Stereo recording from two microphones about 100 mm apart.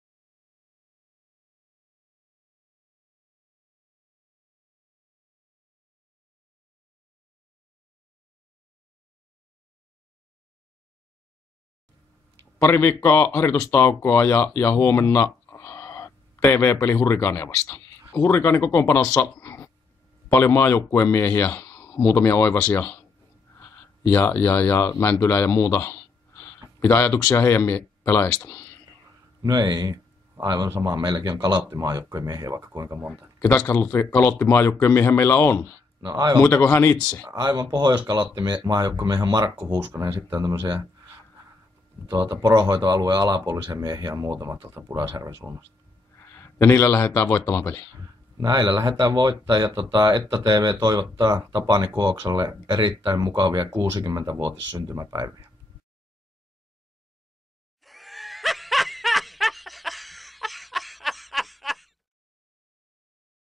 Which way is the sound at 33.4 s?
15° left (ahead or behind).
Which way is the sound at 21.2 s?
25° left (ahead or behind).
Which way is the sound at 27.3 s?
25° left (ahead or behind).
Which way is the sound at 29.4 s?
40° right (ahead or behind).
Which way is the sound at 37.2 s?
40° right (ahead or behind).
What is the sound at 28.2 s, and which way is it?
Speech, 35° left (ahead or behind).